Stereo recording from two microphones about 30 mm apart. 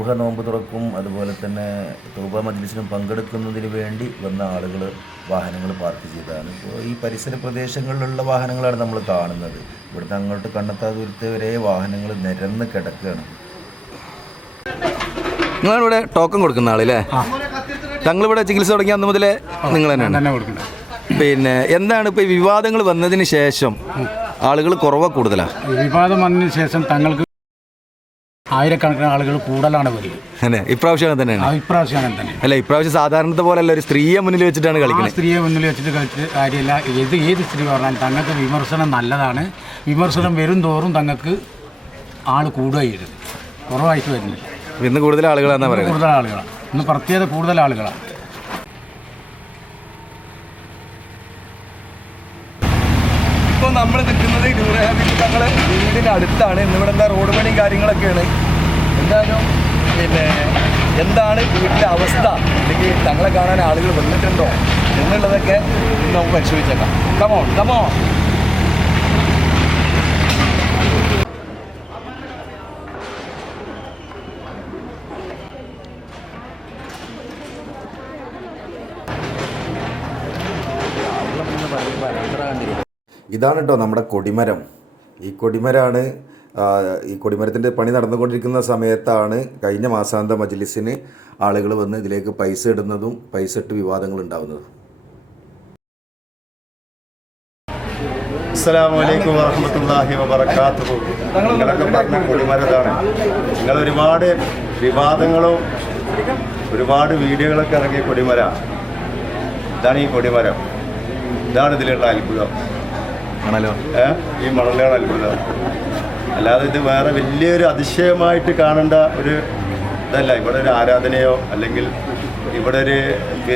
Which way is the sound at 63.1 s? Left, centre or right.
Centre.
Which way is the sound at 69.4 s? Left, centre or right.
Right.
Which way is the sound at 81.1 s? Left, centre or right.
Centre.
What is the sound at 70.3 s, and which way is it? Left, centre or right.
Mechanisms, centre.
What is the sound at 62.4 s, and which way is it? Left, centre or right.
Vehicle, left.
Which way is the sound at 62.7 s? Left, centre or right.
Centre.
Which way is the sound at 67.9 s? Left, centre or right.
Centre.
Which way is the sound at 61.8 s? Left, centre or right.
Centre.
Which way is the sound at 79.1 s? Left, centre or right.
Centre.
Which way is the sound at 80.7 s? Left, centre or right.
Centre.